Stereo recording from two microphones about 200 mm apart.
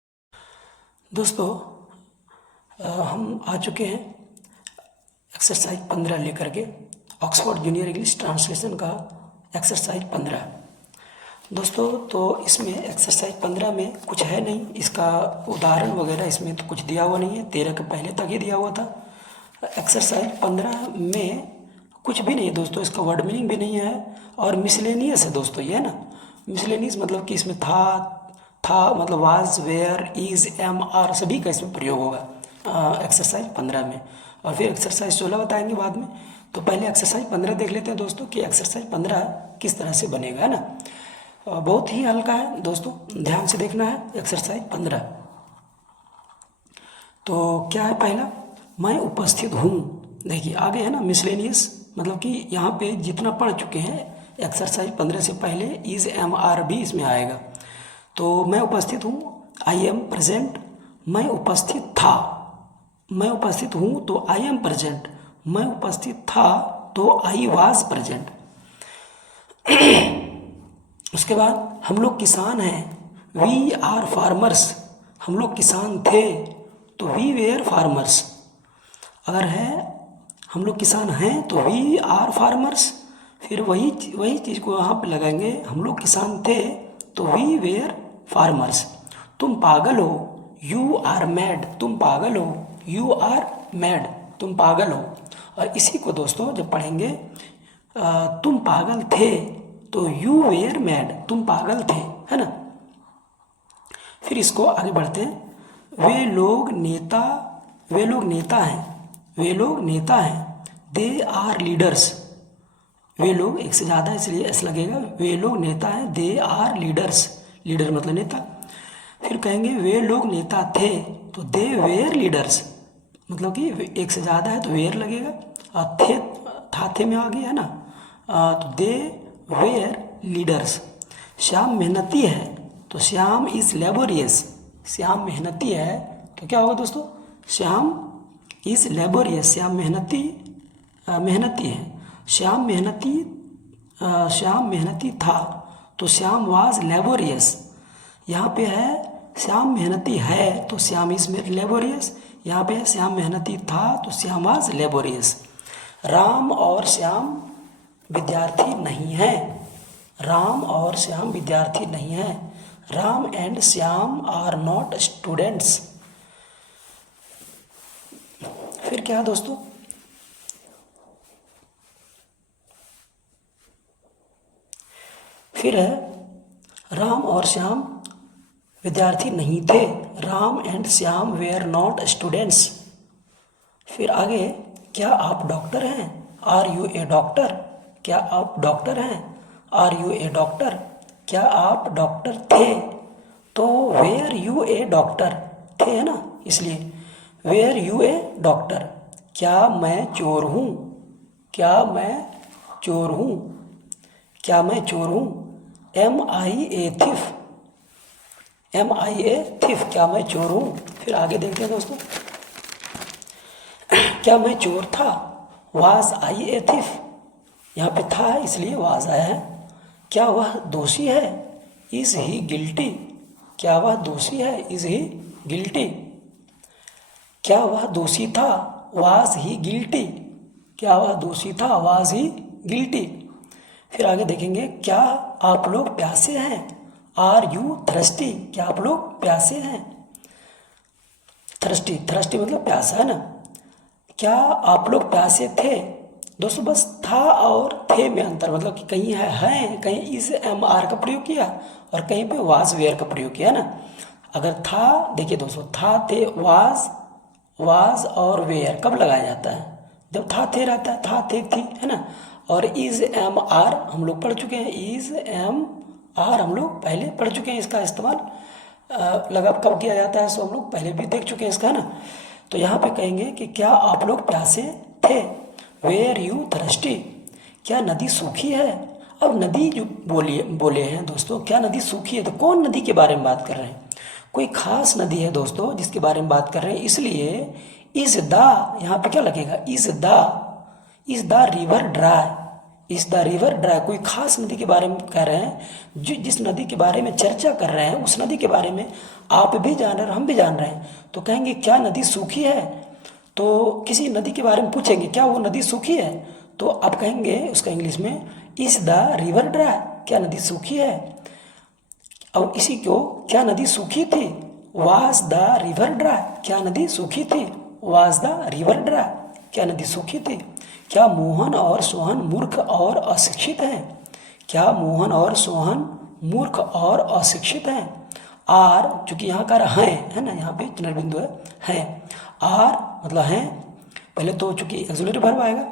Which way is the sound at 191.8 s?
35° left (ahead or behind).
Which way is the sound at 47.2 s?
35° left (ahead or behind).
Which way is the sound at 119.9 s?
35° left (ahead or behind).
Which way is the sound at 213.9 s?
35° left (ahead or behind).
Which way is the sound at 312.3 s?
35° left (ahead or behind).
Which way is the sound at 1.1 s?
35° left (ahead or behind).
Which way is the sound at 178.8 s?
35° left (ahead or behind).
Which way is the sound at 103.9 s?
35° left (ahead or behind).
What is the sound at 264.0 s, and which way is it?
A woman's voice, 35° left (ahead or behind).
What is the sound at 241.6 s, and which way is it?
A woman's voice, 35° left (ahead or behind).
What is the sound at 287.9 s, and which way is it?
A woman's voice, 35° left (ahead or behind).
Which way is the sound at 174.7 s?
35° left (ahead or behind).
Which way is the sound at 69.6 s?
35° left (ahead or behind).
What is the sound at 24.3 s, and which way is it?
A woman's voice, 35° left (ahead or behind).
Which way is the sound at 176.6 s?
35° left (ahead or behind).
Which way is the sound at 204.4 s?
35° left (ahead or behind).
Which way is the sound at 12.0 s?
35° left (ahead or behind).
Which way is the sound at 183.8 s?
35° left (ahead or behind).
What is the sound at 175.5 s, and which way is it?
A woman's voice, 35° left (ahead or behind).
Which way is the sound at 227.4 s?
35° left (ahead or behind).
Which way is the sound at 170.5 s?
35° left (ahead or behind).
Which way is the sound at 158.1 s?
35° left (ahead or behind).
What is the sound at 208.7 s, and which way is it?
Speech, 35° left (ahead or behind).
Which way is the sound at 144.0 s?
35° left (ahead or behind).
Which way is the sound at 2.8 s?
35° left (ahead or behind).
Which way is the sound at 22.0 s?
35° left (ahead or behind).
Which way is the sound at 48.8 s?
35° left (ahead or behind).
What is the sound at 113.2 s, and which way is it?
A woman's voice, 35° left (ahead or behind).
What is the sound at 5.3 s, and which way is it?
Speech, 35° left (ahead or behind).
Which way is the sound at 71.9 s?
35° left (ahead or behind).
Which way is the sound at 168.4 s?
35° left (ahead or behind).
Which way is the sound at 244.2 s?
35° left (ahead or behind).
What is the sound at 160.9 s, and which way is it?
A woman's voice, 35° left (ahead or behind).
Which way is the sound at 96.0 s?
35° left (ahead or behind).